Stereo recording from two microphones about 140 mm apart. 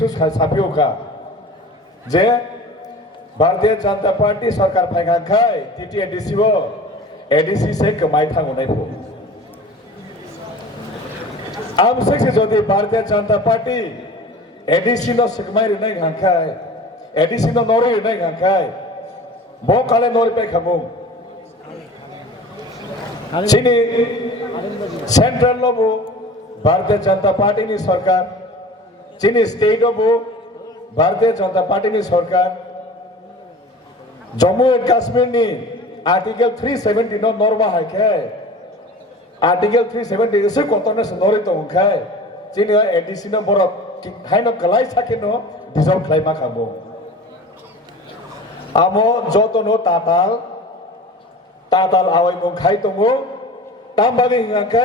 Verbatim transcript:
साथीओं का जे भारतीय जनता पार्टी सरकार फाइखांखाय TT ADC वो एडीसी से कमाई थांगुनाय फो अब से जदि Bharatiya Janata party ADC no सकमाय रिनाय खांखाय ADC no नोरे रिनाय खांखाय बो काले नोरे पे खामु चिनी सेंट्रल लोबो भारतीय जनता पार्टी नि सरकार चिनी स्टेट लोबो भारतीय जनता पार्टी नि सरकार जम्मू एंड काश्मीर नि article three seventy no नोरमा हायखाय article three seventy से कोतने से नोरे तो खाय चिनी एडीसी नो बरफ हाइनो कलाई साकेनो डिजर्व खाइमा खामु आमो जतनो ताताल ताताल आवै मुं खाय दङो तामबानि हिंगाखाय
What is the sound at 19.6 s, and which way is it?
A man's voice, 25° left (ahead or behind).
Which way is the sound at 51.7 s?
30° left (ahead or behind).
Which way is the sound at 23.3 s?
25° left (ahead or behind).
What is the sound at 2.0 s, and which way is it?
A man's voice, 25° left (ahead or behind).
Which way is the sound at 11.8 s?
25° left (ahead or behind).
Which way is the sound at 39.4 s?
25° left (ahead or behind).